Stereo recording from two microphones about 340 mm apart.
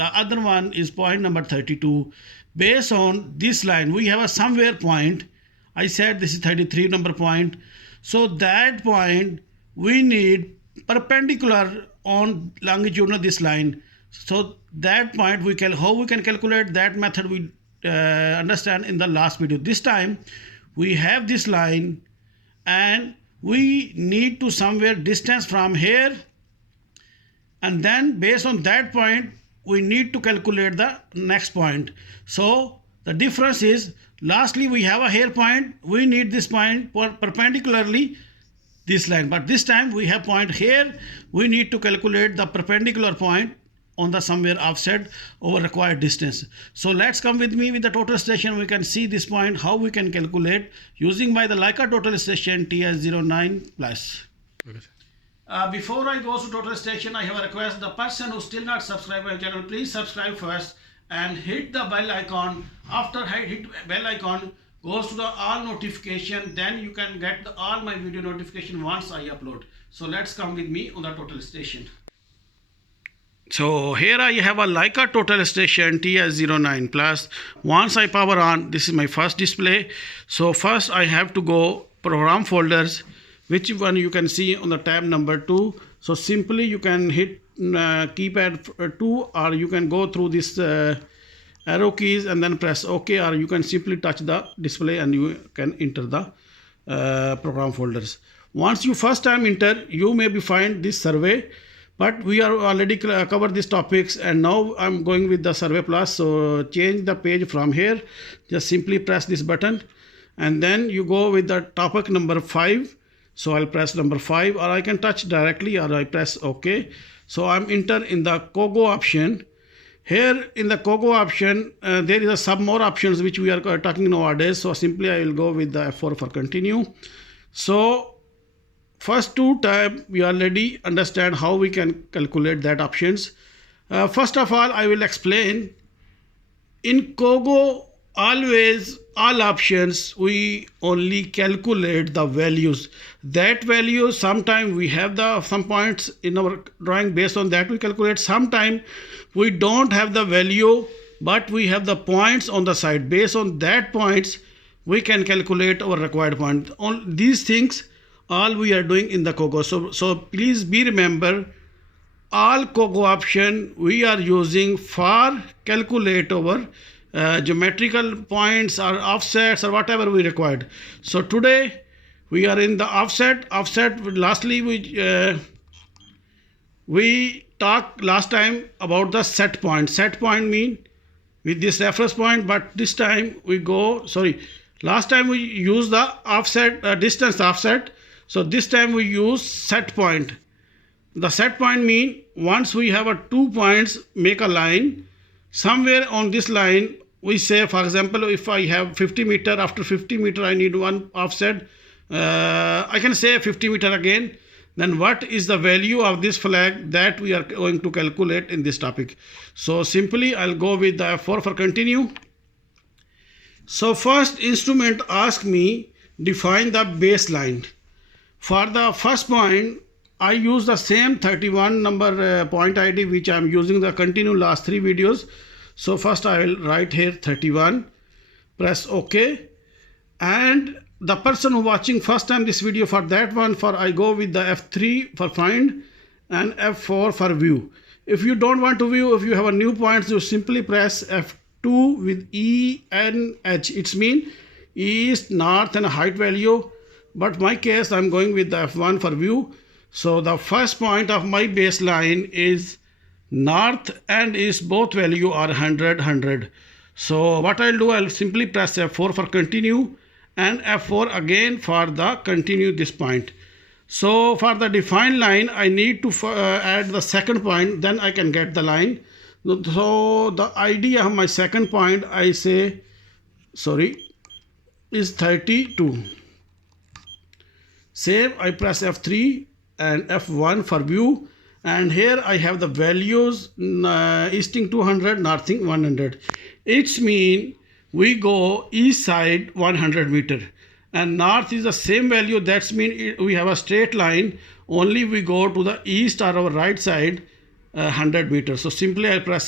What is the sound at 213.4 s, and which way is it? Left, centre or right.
Speech, centre.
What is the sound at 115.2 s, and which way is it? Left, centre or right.
Speech, centre.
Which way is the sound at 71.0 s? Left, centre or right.
Centre.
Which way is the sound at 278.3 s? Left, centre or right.
Left.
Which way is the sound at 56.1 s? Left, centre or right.
Centre.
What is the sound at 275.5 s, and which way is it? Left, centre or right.
Speech, left.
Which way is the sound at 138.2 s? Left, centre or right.
Centre.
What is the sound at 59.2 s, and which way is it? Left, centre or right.
Speech, centre.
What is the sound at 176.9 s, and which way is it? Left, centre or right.
Speech, centre.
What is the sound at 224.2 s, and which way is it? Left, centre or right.
Speech, left.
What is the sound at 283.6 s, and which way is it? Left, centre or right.
Mantra, left.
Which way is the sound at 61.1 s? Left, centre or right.
Centre.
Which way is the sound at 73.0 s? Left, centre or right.
Centre.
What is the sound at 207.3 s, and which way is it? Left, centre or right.
Speech, centre.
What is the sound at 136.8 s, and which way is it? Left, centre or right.
Speech, centre.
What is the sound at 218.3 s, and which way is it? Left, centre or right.
Speech, left.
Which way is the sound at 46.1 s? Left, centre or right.
Right.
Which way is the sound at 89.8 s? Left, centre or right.
Centre.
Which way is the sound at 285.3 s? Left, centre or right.
Centre.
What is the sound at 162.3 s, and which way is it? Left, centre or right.
Speech, centre.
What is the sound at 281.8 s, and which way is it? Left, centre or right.
Speech, centre.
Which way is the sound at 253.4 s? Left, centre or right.
Centre.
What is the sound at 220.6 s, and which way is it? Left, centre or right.
Speech, centre.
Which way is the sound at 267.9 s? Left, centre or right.
Centre.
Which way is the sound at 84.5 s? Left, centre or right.
Left.